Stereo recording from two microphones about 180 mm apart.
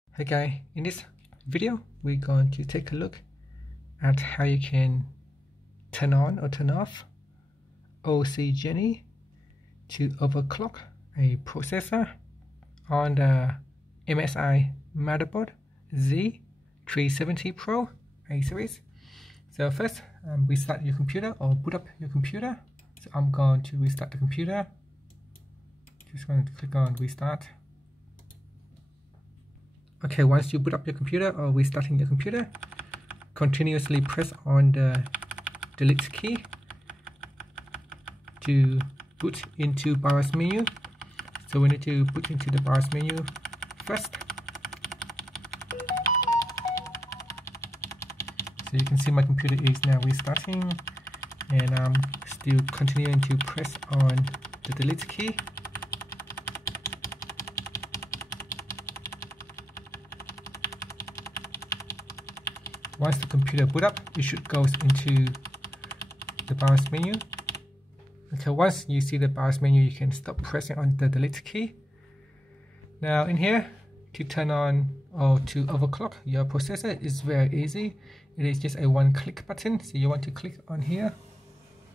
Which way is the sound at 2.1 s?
20° left (ahead or behind).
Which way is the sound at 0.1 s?
15° left (ahead or behind).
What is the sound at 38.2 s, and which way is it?
Speech, 5° right (ahead or behind).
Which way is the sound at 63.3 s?
10° left (ahead or behind).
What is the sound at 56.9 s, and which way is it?
Typing, 15° left (ahead or behind).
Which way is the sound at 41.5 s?
Centre (ahead or behind).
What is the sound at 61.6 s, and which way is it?
Typing, 15° left (ahead or behind).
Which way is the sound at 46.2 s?
20° left (ahead or behind).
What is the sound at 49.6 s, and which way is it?
Speech, 15° left (ahead or behind).